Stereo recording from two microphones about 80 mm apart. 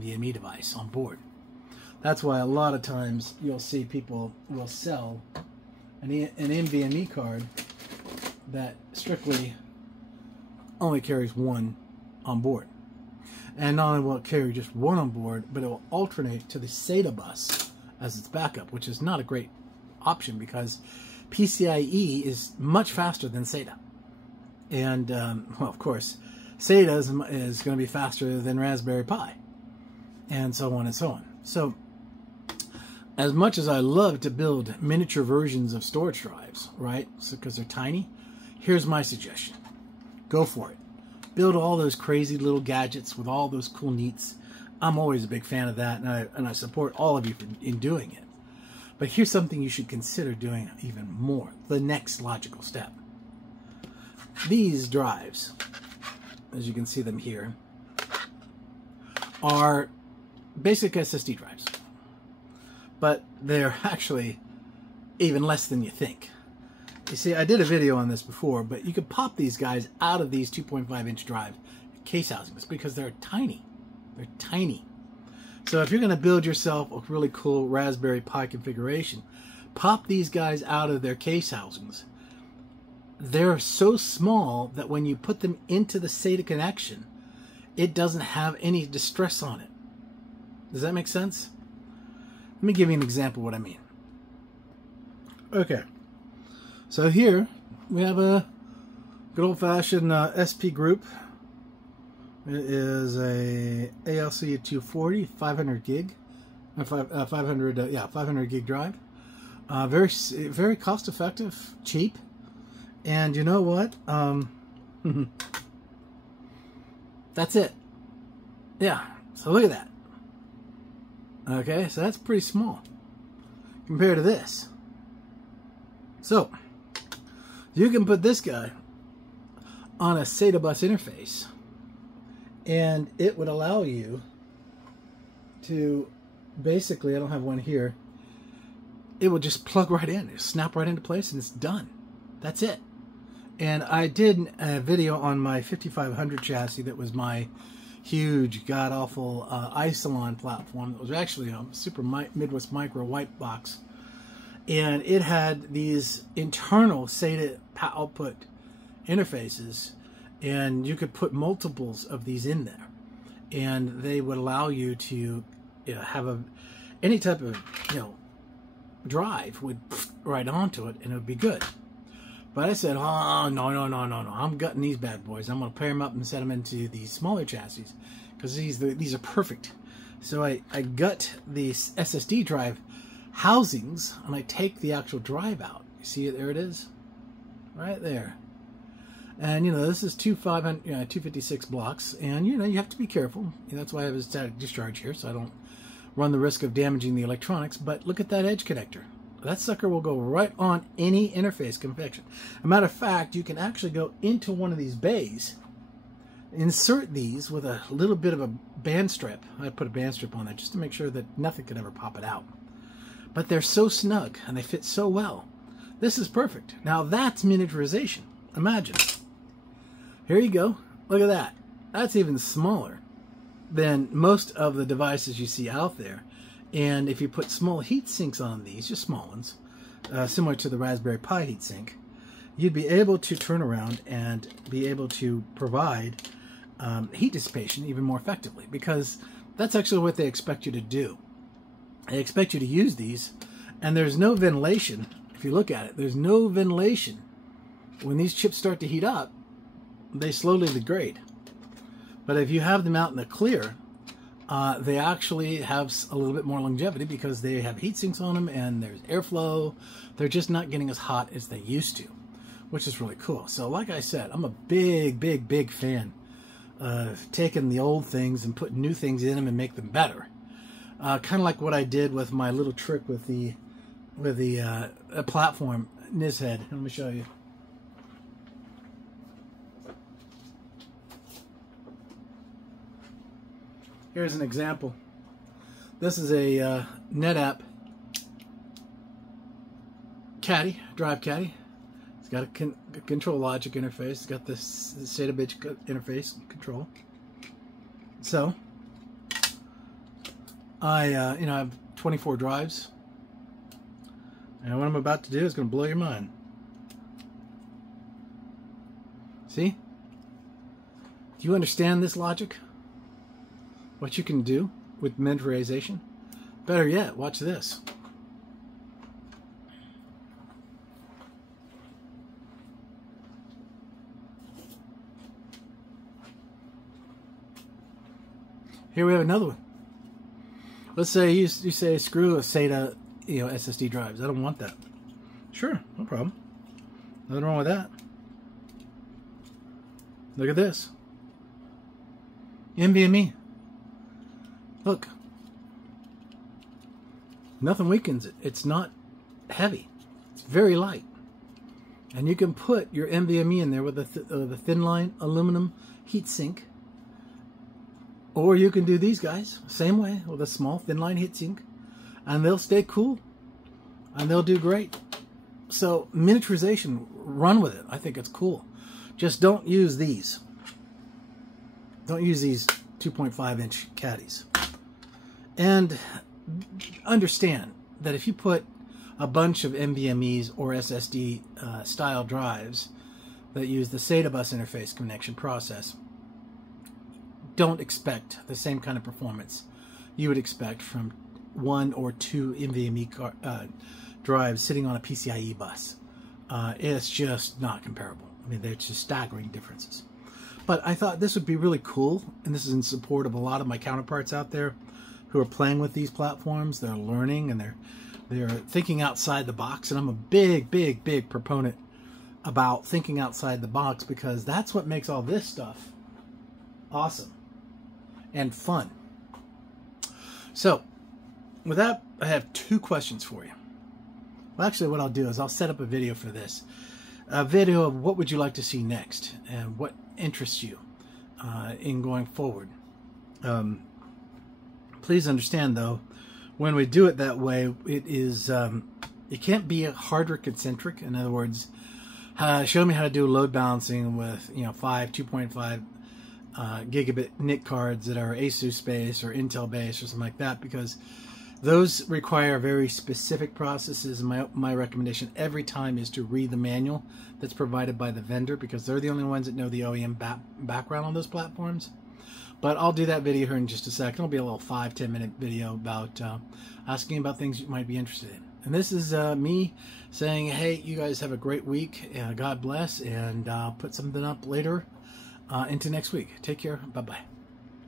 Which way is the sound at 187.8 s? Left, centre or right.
Right.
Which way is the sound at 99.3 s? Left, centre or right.
Right.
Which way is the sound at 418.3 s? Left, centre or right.
Right.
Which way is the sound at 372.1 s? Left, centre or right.
Right.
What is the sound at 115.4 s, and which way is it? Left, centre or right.
Speech, centre.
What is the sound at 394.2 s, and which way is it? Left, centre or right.
Speech, right.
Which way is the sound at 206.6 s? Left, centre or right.
Right.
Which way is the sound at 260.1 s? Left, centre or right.
Centre.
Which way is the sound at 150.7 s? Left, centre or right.
Centre.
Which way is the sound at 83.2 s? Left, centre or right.
Centre.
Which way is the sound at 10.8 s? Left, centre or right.
Right.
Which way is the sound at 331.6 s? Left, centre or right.
Right.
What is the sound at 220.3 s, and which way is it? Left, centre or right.
Speech, right.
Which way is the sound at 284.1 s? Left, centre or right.
Left.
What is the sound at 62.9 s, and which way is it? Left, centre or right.
Speech, right.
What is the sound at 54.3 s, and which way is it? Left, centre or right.
Speech, right.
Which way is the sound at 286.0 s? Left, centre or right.
Right.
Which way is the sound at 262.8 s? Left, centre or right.
Right.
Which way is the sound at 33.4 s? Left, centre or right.
Centre.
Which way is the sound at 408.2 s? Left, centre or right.
Centre.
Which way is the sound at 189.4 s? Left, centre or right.
Right.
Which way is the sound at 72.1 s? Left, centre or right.
Right.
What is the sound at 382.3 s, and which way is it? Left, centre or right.
Speech, centre.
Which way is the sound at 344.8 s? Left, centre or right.
Right.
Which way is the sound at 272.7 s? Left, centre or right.
Right.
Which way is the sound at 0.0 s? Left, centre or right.
Right.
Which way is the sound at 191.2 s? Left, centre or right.
Right.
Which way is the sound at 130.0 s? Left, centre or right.
Right.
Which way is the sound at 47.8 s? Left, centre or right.
Centre.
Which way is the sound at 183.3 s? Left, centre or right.
Right.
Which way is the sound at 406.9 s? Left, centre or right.
Right.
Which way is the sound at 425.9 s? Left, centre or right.
Centre.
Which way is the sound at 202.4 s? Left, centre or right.
Right.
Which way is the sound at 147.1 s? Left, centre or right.
Centre.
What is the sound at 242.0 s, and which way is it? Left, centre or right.
Speech, right.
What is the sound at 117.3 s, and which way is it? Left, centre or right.
Speech, right.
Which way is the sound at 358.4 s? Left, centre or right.
Right.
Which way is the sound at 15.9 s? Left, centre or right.
Right.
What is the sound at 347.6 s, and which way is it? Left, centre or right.
Speech, right.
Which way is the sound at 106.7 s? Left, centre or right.
Right.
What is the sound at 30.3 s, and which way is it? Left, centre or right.
Speech, right.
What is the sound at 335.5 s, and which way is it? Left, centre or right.
Speech, centre.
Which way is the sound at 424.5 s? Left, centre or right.
Right.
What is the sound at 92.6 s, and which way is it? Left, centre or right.
Speech, right.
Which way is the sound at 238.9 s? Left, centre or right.
Centre.